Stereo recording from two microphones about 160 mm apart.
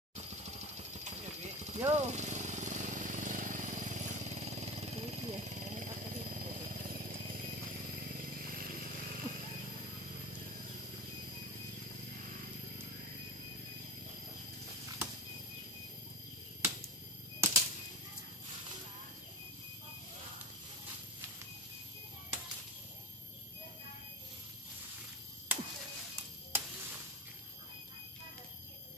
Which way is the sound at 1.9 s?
45° right (ahead or behind).